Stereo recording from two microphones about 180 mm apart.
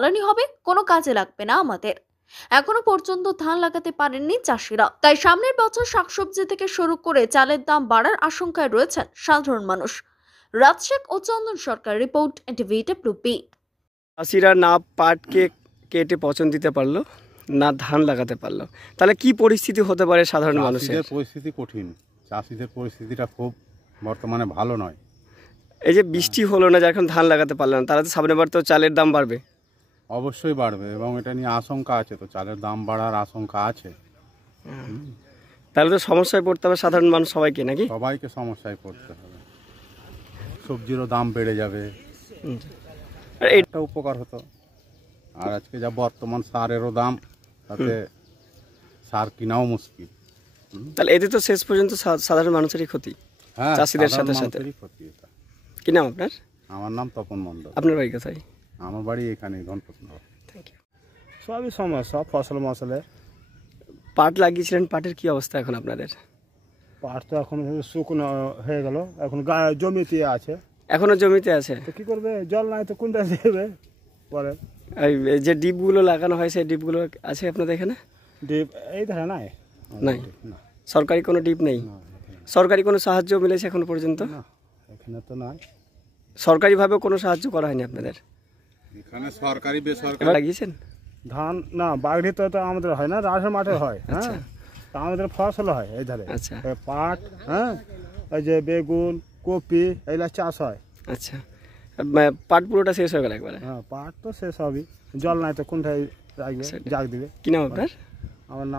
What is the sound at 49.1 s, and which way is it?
Speech, 25° right (ahead or behind).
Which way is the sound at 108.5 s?
15° right (ahead or behind).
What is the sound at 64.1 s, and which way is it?
Speech, 10° left (ahead or behind).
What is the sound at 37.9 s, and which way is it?
Speech, 20° right (ahead or behind).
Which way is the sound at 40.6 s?
10° right (ahead or behind).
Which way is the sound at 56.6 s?
15° right (ahead or behind).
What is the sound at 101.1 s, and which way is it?
A man's voice, centre (ahead or behind).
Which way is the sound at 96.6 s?
15° right (ahead or behind).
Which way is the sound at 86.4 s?
5° left (ahead or behind).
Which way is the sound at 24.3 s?
25° right (ahead or behind).